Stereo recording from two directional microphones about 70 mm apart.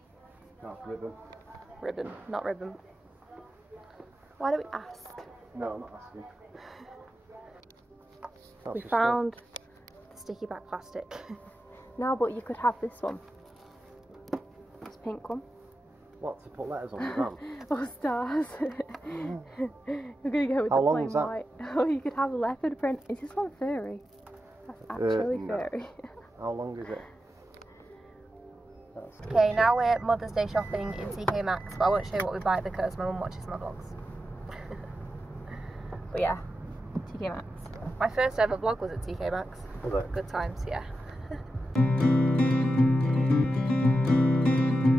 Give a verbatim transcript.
No, ribbon. Ribbon, not ribbon. Why do we ask? No, I'm not asking. We found stuff. the sticky back plastic. No, but you could have this one. This pink one. What, to put letters on the van? Or stars. We're going to go with How the plain white. Oh, you could have a leopard print. Is this one furry? That's actually uh, no. furry. How long is it? Okay, now we're Mother's Day shopping in T K Maxx, but I won't show you what we buy because my mum watches my vlogs. But yeah, T K Maxx. My first ever vlog was at T K Maxx. Was it? Good times, yeah.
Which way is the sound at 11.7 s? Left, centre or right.
Left.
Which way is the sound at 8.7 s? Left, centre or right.
Right.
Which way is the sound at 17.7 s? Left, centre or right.
Centre.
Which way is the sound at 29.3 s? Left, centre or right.
Centre.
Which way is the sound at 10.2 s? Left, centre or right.
Centre.